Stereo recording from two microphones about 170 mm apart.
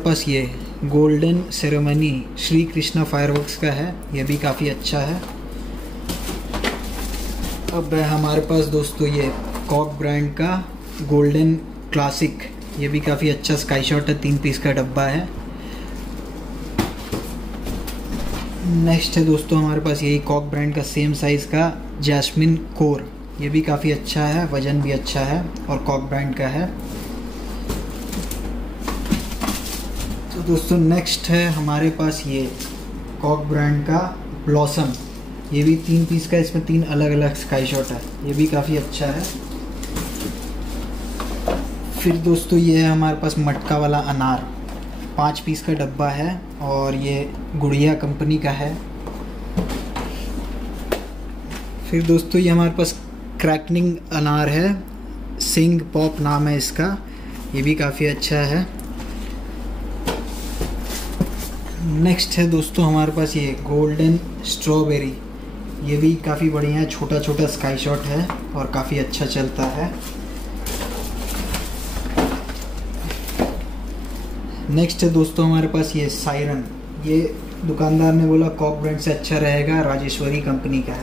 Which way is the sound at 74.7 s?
Centre (ahead or behind).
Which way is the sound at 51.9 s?
Centre (ahead or behind).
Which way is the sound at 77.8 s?
Centre (ahead or behind).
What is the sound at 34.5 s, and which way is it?
Speech, centre (ahead or behind).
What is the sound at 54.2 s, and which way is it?
Speech, centre (ahead or behind).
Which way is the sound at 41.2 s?
Centre (ahead or behind).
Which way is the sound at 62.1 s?
Centre (ahead or behind).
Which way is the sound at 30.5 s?
Centre (ahead or behind).